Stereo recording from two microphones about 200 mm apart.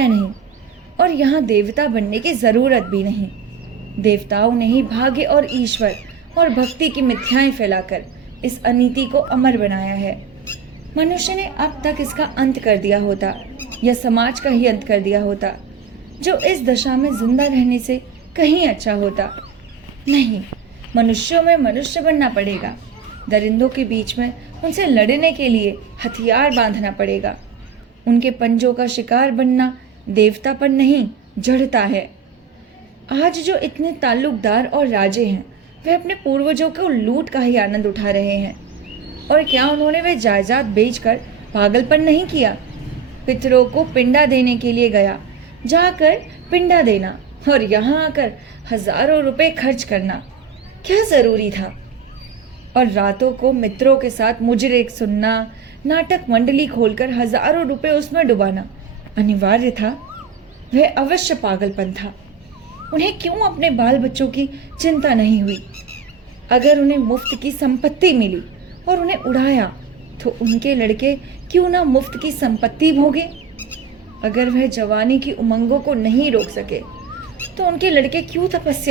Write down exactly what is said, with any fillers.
नहीं और यहाँ देवता बनने की ज़रूरत भी नहीं। देवताओं ने ही भाग्य और ईश्वर और भक्ति की मिथ्याएं फैलाकर इस अनीति को अमर बनाया है। मनुष्य ने अब तक इसका अंत कर दिया होता या समाज का ही अंत कर दिया होता, जो इस दशा में जिंदा रहने से कहीं अच्छा होता। नहीं, मनुष्यों में मनुष्य बनना पड़ेगा। दरिंदों के बीच में उनसे लड़ने के लिए हथियार बांधना पड़ेगा। उनके पंजों का शिकार बनना देवतापन नहीं, जड़ता है। आज जो इतने ताल्लुकदार और राजे हैं, वे अपने पूर्वजों को लूट का ही आनंद उठा रहे हैं। और क्या उन्होंने वे जायदाद बेचकर पागलपन नहीं किया? पितरों को पिंडा देने के लिए गया, जाकर पिंडा देना और यहाँ आकर हजारों रुपए खर्च करना क्या ज़रूरी था? और रातों को मित्रों के साथ मुजरे सुनना, नाटक मंडली खोलकर हजारों रुपए उसमें डुबाना अनिवार्य था? वह अवश्य पागलपन था। उन्हें क्यों अपने बाल बच्चों की चिंता नहीं हुई? अगर उन्हें मुफ्त की संपत्ति मिली और उन्हें उड़ाया, तो उनके लड़के क्यों ना मुफ्त की संपत्ति भोगे? अगर वह जवानी की उमंगों को नहीं रोक सके, तो उनके लड़के क्यों तपस्या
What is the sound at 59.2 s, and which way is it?
A woman's voice, 55° right (ahead or behind).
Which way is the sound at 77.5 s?
55° right (ahead or behind).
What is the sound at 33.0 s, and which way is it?
A woman's voice, 60° right (ahead or behind).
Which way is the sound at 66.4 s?
55° right (ahead or behind).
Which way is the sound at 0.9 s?
55° right (ahead or behind).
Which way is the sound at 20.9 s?
60° right (ahead or behind).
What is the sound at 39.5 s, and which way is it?
A woman's voice, 55° right (ahead or behind).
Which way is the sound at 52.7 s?
55° right (ahead or behind).